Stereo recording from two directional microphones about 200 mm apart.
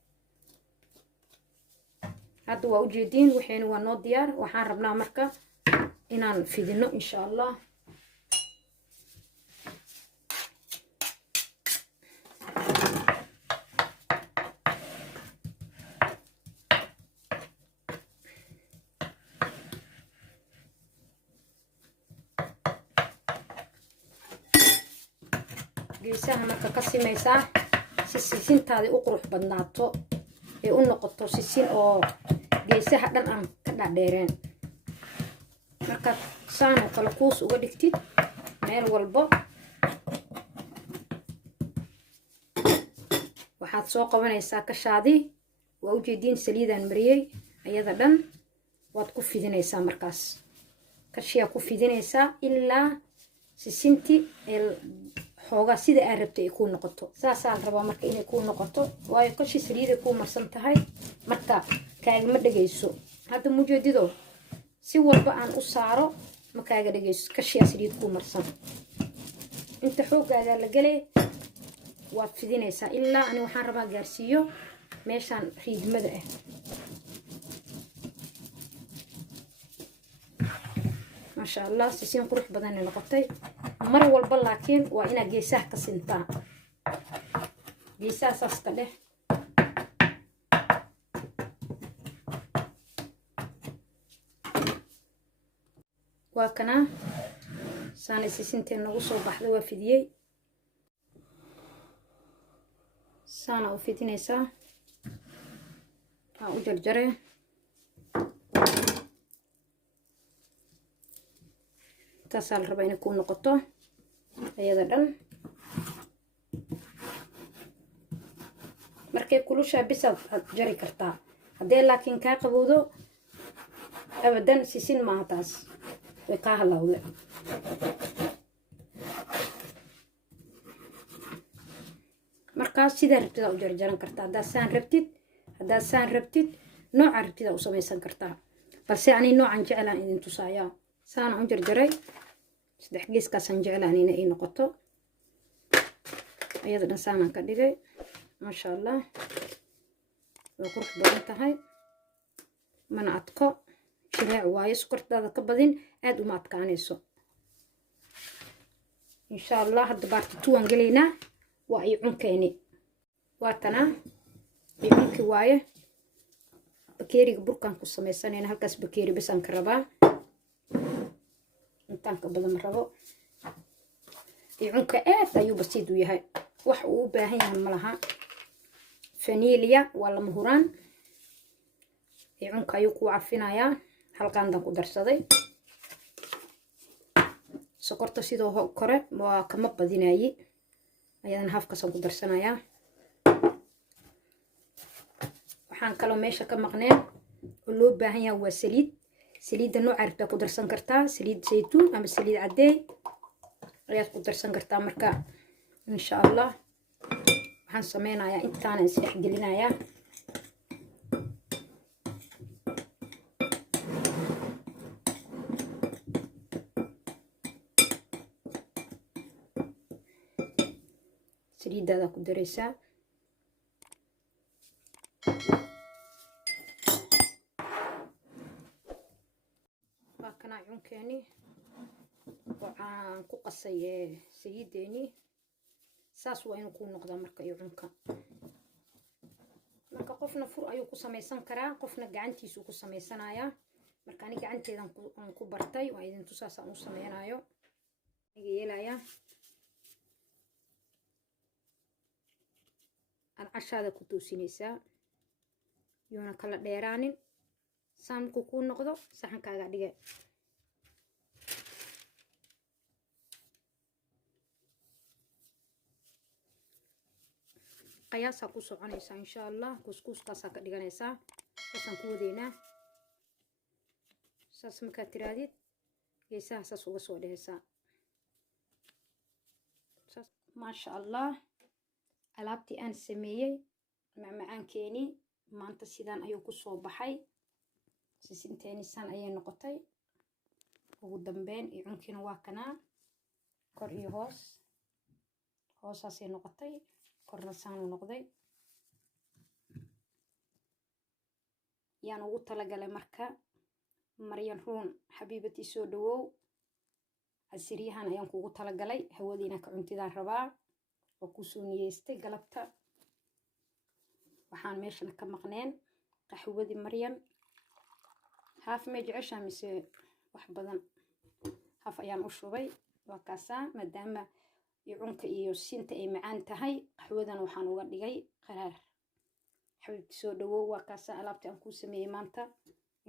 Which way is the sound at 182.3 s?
55° right (ahead or behind).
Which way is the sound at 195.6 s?
55° right (ahead or behind).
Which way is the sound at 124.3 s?
45° right (ahead or behind).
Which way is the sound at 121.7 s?
50° right (ahead or behind).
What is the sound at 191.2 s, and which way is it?
Speech, 50° right (ahead or behind).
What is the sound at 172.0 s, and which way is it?
Speech, 55° right (ahead or behind).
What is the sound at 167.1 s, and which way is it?
Speech, 40° right (ahead or behind).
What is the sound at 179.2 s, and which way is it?
Speech, 50° right (ahead or behind).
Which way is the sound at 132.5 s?
50° right (ahead or behind).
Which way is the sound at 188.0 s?
55° right (ahead or behind).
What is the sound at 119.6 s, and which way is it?
Speech, 45° right (ahead or behind).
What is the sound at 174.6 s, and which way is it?
Speech, 55° right (ahead or behind).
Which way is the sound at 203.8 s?
50° right (ahead or behind).